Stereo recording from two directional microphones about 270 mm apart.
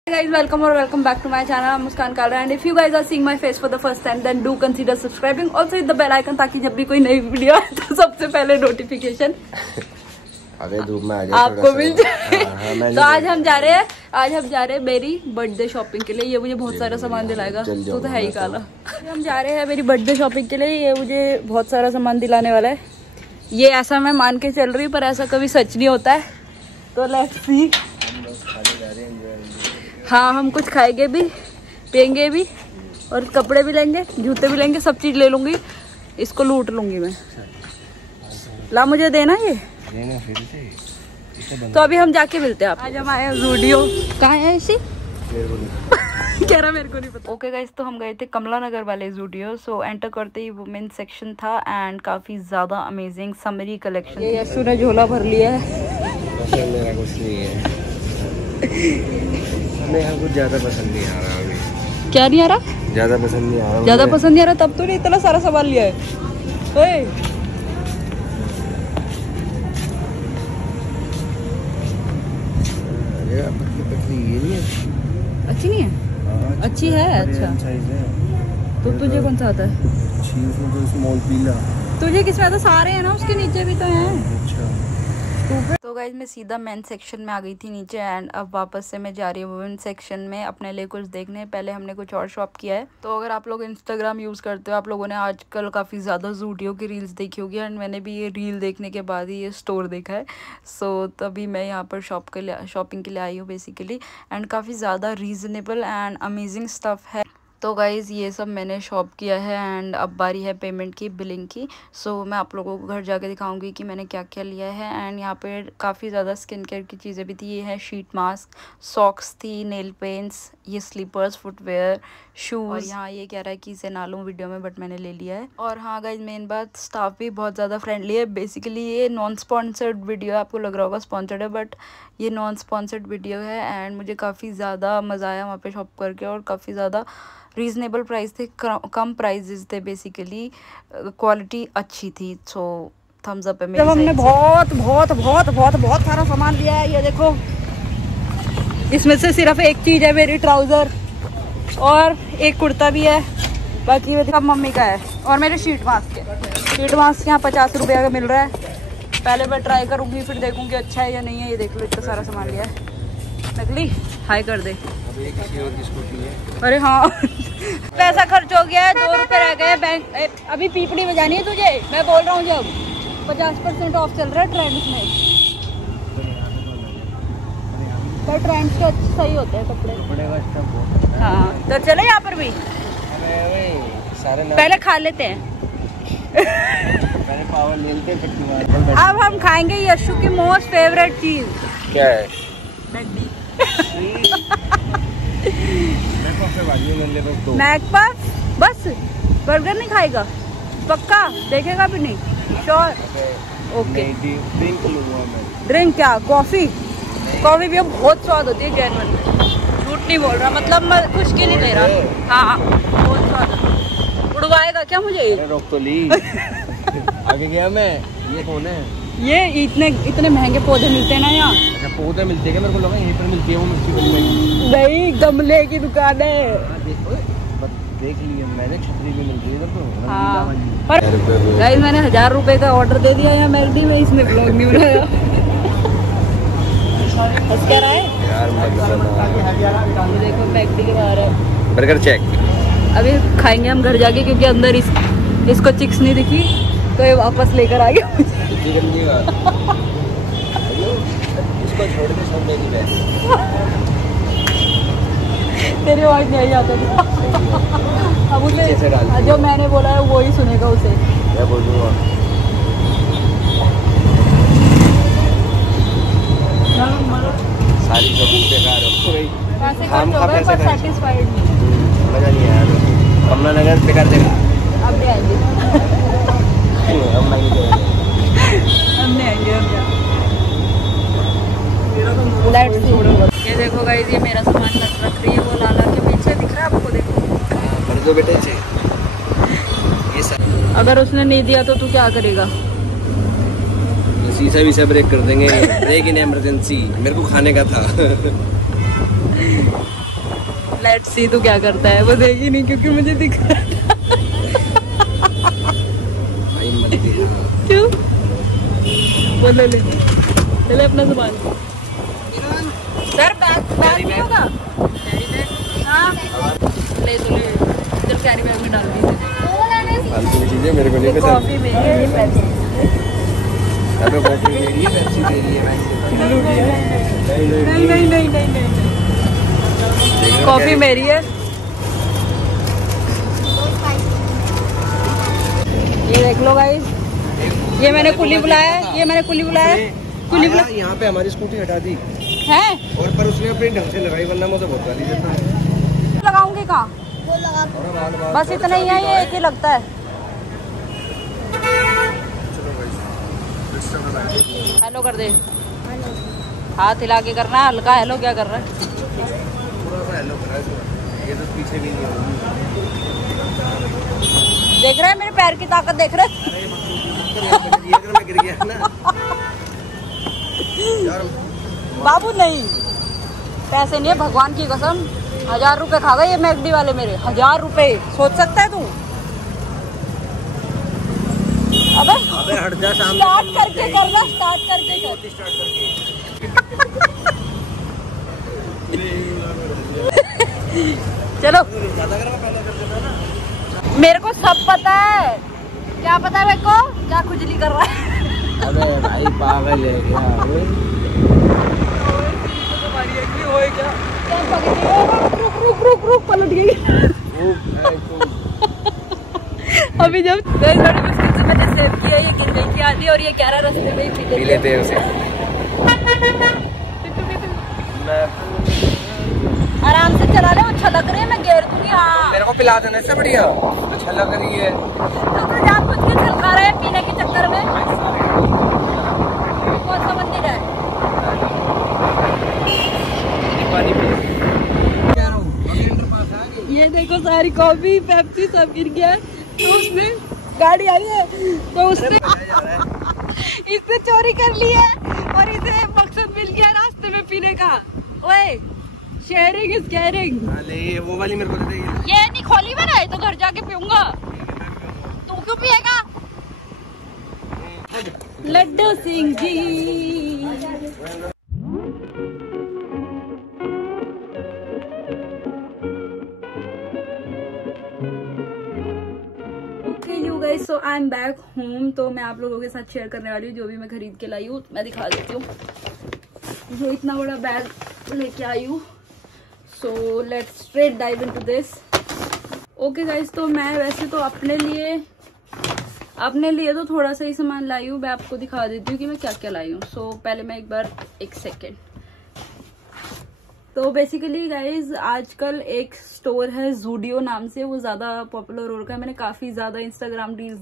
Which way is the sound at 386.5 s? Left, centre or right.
Centre.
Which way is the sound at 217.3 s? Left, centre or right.
Right.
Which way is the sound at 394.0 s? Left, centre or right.
Centre.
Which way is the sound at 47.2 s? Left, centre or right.
Centre.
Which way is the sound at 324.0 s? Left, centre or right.
Centre.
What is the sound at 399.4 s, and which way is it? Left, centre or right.
Speech, centre.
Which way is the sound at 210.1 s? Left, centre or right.
Centre.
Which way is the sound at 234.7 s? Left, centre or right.
Right.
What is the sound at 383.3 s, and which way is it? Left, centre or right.
Speech, centre.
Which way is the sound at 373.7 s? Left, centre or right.
Centre.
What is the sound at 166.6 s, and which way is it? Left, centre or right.
Speech, centre.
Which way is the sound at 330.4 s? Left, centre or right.
Centre.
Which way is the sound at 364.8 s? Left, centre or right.
Centre.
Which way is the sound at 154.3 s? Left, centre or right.
Centre.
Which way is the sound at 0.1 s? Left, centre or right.
Centre.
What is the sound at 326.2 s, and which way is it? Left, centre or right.
Speech, centre.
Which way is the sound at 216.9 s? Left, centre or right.
Centre.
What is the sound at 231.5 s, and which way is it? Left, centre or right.
Speech, centre.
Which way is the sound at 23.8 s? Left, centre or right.
Centre.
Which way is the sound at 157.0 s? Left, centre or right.
Centre.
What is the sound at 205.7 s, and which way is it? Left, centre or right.
Speech, centre.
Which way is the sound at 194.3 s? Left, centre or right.
Centre.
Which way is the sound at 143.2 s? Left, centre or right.
Centre.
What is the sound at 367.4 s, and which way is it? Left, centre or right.
Speech, centre.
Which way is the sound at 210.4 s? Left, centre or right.
Centre.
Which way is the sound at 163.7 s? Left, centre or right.
Centre.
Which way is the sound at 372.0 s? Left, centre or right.
Centre.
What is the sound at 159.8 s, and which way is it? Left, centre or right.
Speech, centre.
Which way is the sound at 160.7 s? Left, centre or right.
Centre.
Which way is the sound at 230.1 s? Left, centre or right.
Centre.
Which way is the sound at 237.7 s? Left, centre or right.
Right.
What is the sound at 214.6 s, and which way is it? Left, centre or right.
Speech, centre.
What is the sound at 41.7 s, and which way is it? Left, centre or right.
A woman's voice, centre.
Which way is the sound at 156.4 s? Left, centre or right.
Centre.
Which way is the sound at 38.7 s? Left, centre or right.
Centre.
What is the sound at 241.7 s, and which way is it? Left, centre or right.
Speech, centre.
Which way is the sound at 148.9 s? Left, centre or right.
Centre.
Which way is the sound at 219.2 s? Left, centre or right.
Centre.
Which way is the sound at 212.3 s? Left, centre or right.
Centre.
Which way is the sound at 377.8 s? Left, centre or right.
Centre.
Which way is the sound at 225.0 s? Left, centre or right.
Centre.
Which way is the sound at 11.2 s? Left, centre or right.
Centre.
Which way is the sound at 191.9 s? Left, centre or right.
Right.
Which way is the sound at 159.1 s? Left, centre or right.
Centre.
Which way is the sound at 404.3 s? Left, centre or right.
Centre.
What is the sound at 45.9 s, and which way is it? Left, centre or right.
Speech, centre.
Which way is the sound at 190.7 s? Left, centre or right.
Centre.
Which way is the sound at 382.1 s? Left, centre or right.
Centre.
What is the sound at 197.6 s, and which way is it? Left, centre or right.
Speech, centre.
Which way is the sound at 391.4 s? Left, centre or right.
Centre.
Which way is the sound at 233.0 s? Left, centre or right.
Right.